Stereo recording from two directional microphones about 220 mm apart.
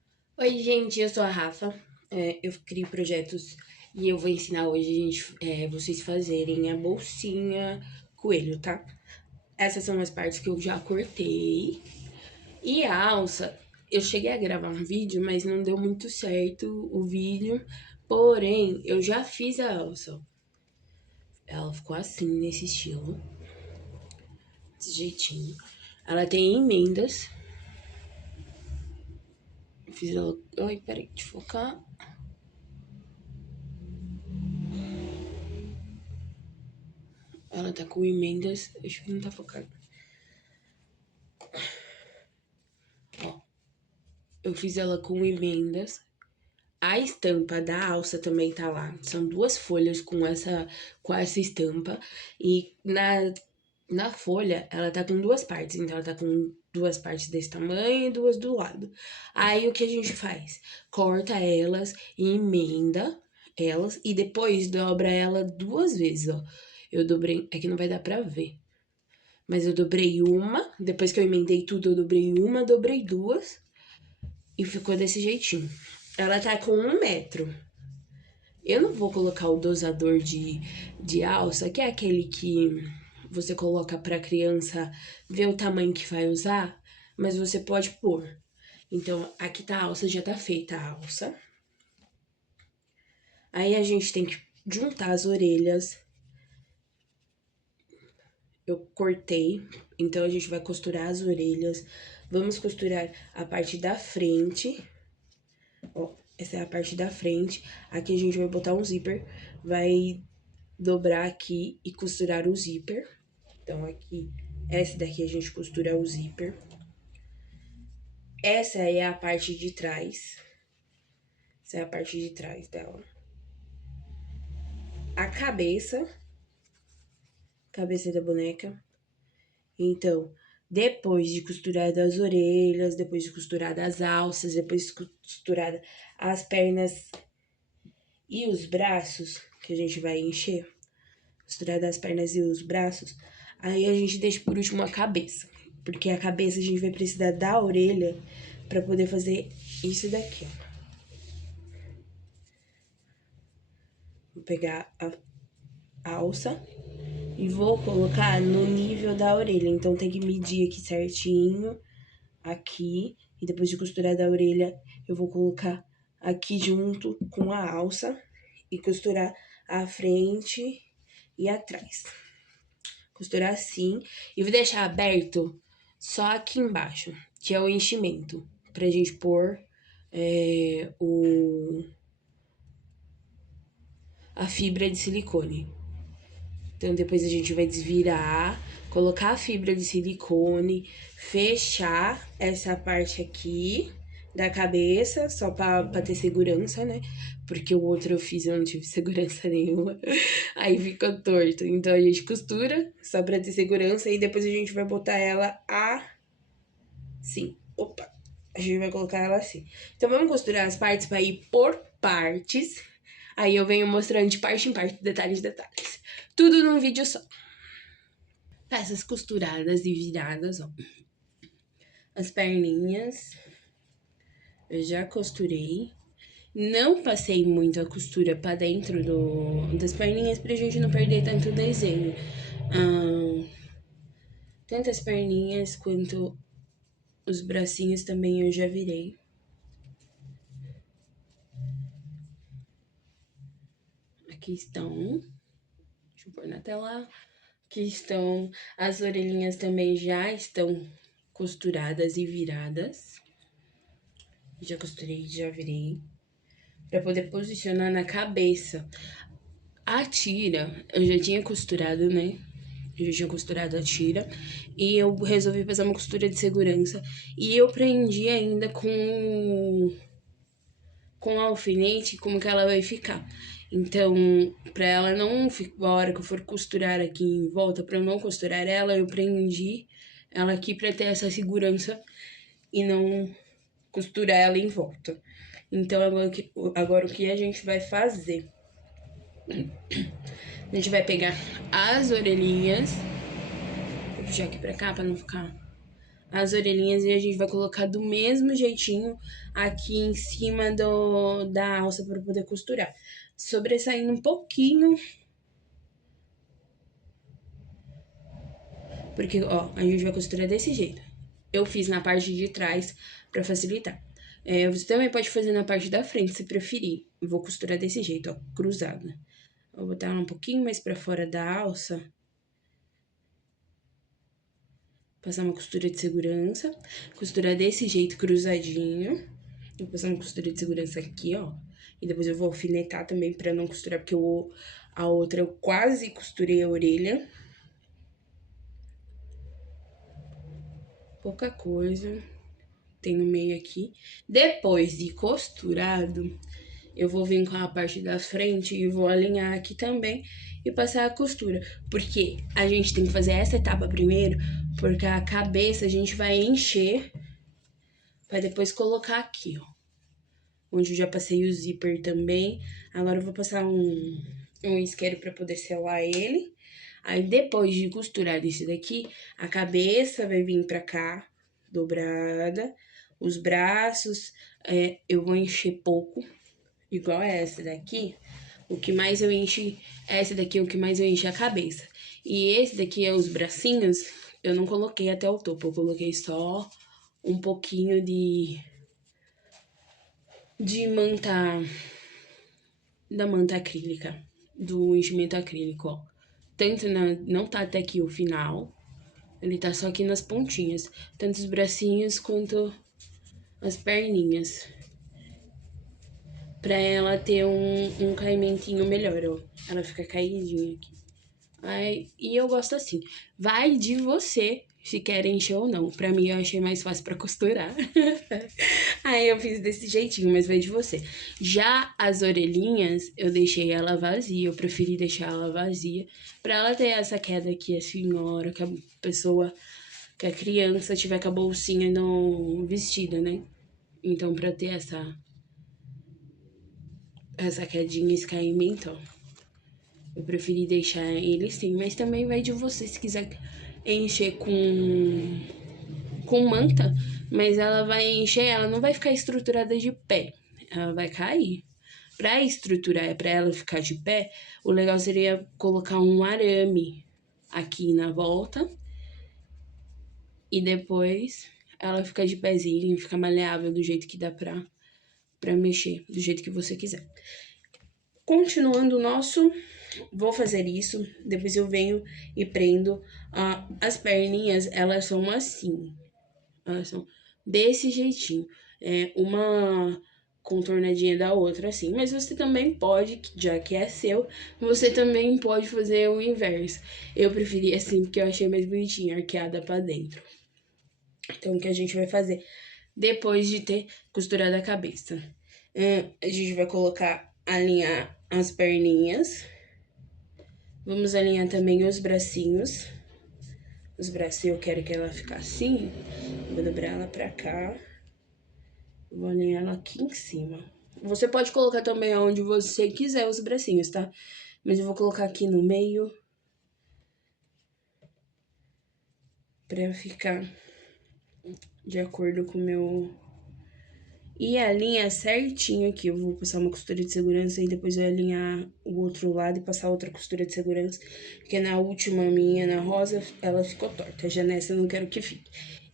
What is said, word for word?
Oi, gente, eu sou a Rafa, é, eu crio projetos e eu vou ensinar hoje a gente, é, vocês fazerem a bolsinha coelho, tá? Essas são as partes que eu já cortei. E a alça, eu cheguei a gravar um vídeo, mas não deu muito certo o vídeo, porém, eu já fiz a alça. Ela ficou assim, nesse estilo, desse jeitinho. Ela tem emendas. Fiz ela... Ai, peraí, deixa eu focar. Ela tá com emendas. Acho que não tá focado. Ó. Eu fiz ela com emendas. A estampa da alça também tá lá. São duas folhas com essa, com essa estampa. E na, na folha, ela tá com duas partes. Então, ela tá com duas partes desse tamanho e duas do lado. Aí, o que a gente faz? Corta elas e emenda elas. E depois dobra ela duas vezes, ó. Eu dobrei... É que não vai dar pra ver. Mas eu dobrei uma. Depois que eu emendei tudo, eu dobrei uma, dobrei duas. E ficou desse jeitinho. Ela tá com um metro. Eu não vou colocar o dosador de, de alça, que é aquele que você coloca pra criança ver o tamanho que vai usar, mas você pode pôr. Então, aqui tá a alça, já tá feita a alça. Aí, a gente tem que juntar as orelhas. Eu cortei, então a gente vai costurar as orelhas. Vamos costurar a parte da frente. Ó, essa é a parte da frente. Aqui a gente vai botar um zíper, vai dobrar aqui e costurar o zíper. Então, aqui, essa daqui a gente costura o zíper. Essa é a parte de trás. Essa é a parte de trás dela. A cabeça. Cabeça da boneca. Então, depois de costurar as orelhas, depois de costurar as alças, depois de costurar as pernas e os braços, que a gente vai encher, costurar as pernas e os braços, aí a gente deixa por último a cabeça, porque a cabeça a gente vai precisar da orelha pra poder fazer isso daqui, ó. Vou pegar a alça e vou colocar no nível da orelha. Então, tem que medir aqui certinho, aqui. E depois de costurar da orelha, eu vou colocar aqui junto com a alça e costurar a frente e atrás. Costurar assim. E vou deixar aberto só aqui embaixo, que é o enchimento. Pra gente pôr é, o... a fibra de silicone. Então, depois a gente vai desvirar, colocar a fibra de silicone, fechar essa parte aqui da cabeça, só pra, pra ter segurança, né? Porque o outro eu fiz e eu não tive segurança nenhuma. Aí ficou torto. Então, a gente costura, só pra ter segurança, e depois a gente vai botar ela assim. Opa! A gente vai colocar ela assim. Então, vamos costurar as partes pra ir por partes. Aí eu venho mostrando de parte em parte, detalhes, detalhes. Tudo num vídeo só. Peças costuradas e viradas, ó. As perninhas. Eu já costurei. Não passei muito a costura pra dentro do, das perninhas pra gente não perder tanto o desenho. Ah, tanto as perninhas quanto os bracinhos também eu já virei. Aqui estão, deixa eu pôr na tela, aqui estão, as orelhinhas também já estão costuradas e viradas. Já costurei, já virei, pra poder posicionar na cabeça. A tira, eu já tinha costurado, né? Eu já tinha costurado a tira, e eu resolvi fazer uma costura de segurança, e eu prendi ainda com com a alfinete como que ela vai ficar. Então, pra ela não ficar, a hora que eu for costurar aqui em volta, pra eu não costurar ela, eu prendi ela aqui pra ter essa segurança e não costurar ela em volta. Então, agora, agora o que a gente vai fazer? A gente vai pegar as orelhinhas, vou puxar aqui pra cá pra não ficar... as orelhinhas, e a gente vai colocar do mesmo jeitinho aqui em cima do, da alça para poder costurar. Sobressaindo um pouquinho. Porque, ó, a gente vai costurar desse jeito. Eu fiz na parte de trás para facilitar. É, você também pode fazer na parte da frente, se preferir. Eu vou costurar desse jeito, ó, cruzada. Vou botar ela um pouquinho mais para fora da alça. Passar uma costura de segurança, costurar desse jeito, cruzadinho. Vou passar uma costura de segurança aqui, ó. E depois eu vou alfinetar também pra não costurar, porque eu, a outra eu quase costurei a orelha. Pouca coisa. Tem no meio aqui. Depois de costurado, eu vou vir com a parte da frente e vou alinhar aqui também e passar a costura. Porque a gente tem que fazer essa etapa primeiro, porque a cabeça a gente vai encher pra depois colocar aqui, ó. Onde eu já passei o zíper também. Agora eu vou passar um, um isqueiro pra poder selar ele. Aí depois de costurar isso daqui, a cabeça vai vir pra cá, dobrada. Os braços, é, eu vou encher pouco, igual essa daqui. O que mais eu enchi, essa daqui é o que mais eu enchi a cabeça. E esse daqui é os bracinhos, eu não coloquei até o topo, eu coloquei só um pouquinho de, de manta, da manta acrílica, do enchimento acrílico, ó. Tanto na, não tá até aqui o final, ele tá só aqui nas pontinhas, tanto os bracinhos quanto as perninhas. Pra ela ter um, um caimentinho melhor, ó. Ela fica caidinha aqui. Aí, e eu gosto assim. Vai de você se quer encher ou não. Pra mim, eu achei mais fácil pra costurar. Aí eu fiz desse jeitinho, mas vai de você. Já as orelhinhas, eu deixei ela vazia. Eu preferi deixar ela vazia. Pra ela ter essa queda aqui, assim, na hora que a pessoa, que a criança tiver com a bolsinha no vestido, né? Então, pra ter essa... essa quedinha, esse caimento, ó. Eu preferi deixar ele assim, mas também vai de você se quiser encher com, com manta, mas ela vai encher, ela não vai ficar estruturada de pé, ela vai cair. Pra estruturar, pra ela ficar de pé, o legal seria colocar um arame aqui na volta e depois ela fica de pezinho, fica maleável do jeito que dá pra, pra mexer, do jeito que você quiser. Continuando o nosso, vou fazer isso, depois eu venho e prendo. Ah, as perninhas, elas são assim, elas são desse jeitinho, é uma contornadinha da outra assim, mas você também pode, já que é seu, você também pode fazer o inverso. Eu preferi assim, porque eu achei mais bonitinho, arqueada pra dentro. Então, o que a gente vai fazer depois de ter costurado a cabeça? Hum, a gente vai colocar, alinhar as perninhas. Vamos alinhar também os bracinhos. Os bracinhos eu quero que ela fique assim. Vou dobrar ela pra cá. Vou alinhar ela aqui em cima. Você pode colocar também onde você quiser os bracinhos, tá? Mas eu vou colocar aqui no meio. Pra ficar de acordo com o meu... E alinha certinho aqui. Eu vou passar uma costura de segurança e depois eu alinhar o outro lado e passar outra costura de segurança. Porque na última minha, na rosa, ela ficou torta. Já nessa eu não quero que fique.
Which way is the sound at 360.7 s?
50° right (ahead or behind).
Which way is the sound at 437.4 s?
50° right (ahead or behind).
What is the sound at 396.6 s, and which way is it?
Speech, 50° right (ahead or behind).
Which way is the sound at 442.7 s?
50° right (ahead or behind).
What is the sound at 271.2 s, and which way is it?
Speech, 50° right (ahead or behind).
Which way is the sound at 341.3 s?
45° right (ahead or behind).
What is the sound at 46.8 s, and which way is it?
Speech, 50° right (ahead or behind).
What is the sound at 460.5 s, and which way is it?
Speech, 50° right (ahead or behind).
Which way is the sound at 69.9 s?
45° right (ahead or behind).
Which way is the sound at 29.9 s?
50° right (ahead or behind).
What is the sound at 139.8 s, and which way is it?
Speech, 40° right (ahead or behind).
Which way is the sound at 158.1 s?
30° right (ahead or behind).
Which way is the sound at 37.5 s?
50° right (ahead or behind).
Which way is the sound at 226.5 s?
50° right (ahead or behind).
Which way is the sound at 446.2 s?
50° right (ahead or behind).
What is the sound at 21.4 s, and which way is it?
Speech, 45° right (ahead or behind).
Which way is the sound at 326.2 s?
50° right (ahead or behind).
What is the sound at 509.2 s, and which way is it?
Speech, 40° right (ahead or behind).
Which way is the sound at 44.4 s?
50° right (ahead or behind).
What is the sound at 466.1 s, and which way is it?
Speech, 50° right (ahead or behind).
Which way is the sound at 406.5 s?
50° right (ahead or behind).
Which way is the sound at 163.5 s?
30° right (ahead or behind).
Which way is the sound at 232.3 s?
50° right (ahead or behind).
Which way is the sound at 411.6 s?
50° right (ahead or behind).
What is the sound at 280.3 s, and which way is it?
Speech, 50° right (ahead or behind).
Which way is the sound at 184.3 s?
40° right (ahead or behind).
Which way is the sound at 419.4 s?
50° right (ahead or behind).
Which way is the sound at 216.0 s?
50° right (ahead or behind).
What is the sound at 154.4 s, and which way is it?
Speech, 40° right (ahead or behind).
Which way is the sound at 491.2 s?
40° right (ahead or behind).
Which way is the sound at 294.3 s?
50° right (ahead or behind).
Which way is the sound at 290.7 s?
45° right (ahead or behind).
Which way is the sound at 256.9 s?
40° right (ahead or behind).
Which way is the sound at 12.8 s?
50° right (ahead or behind).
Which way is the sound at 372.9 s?
45° right (ahead or behind).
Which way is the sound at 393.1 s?
50° right (ahead or behind).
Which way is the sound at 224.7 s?
50° right (ahead or behind).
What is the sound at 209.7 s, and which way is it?
Speech, 40° right (ahead or behind).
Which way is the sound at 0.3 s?
50° right (ahead or behind).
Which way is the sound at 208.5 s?
40° right (ahead or behind).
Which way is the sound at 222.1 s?
45° right (ahead or behind).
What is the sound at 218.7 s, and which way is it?
Speech, 50° right (ahead or behind).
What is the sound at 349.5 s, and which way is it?
Speech, 45° right (ahead or behind).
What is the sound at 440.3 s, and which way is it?
Speech, 50° right (ahead or behind).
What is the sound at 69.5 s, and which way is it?
Speech, 45° right (ahead or behind).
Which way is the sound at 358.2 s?
50° right (ahead or behind).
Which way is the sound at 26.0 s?
50° right (ahead or behind).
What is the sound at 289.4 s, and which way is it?
Throat clearing, 45° right (ahead or behind).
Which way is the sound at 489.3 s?
50° right (ahead or behind).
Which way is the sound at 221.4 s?
50° right (ahead or behind).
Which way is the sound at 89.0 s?
50° right (ahead or behind).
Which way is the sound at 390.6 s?
45° right (ahead or behind).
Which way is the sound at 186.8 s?
40° right (ahead or behind).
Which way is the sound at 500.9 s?
50° right (ahead or behind).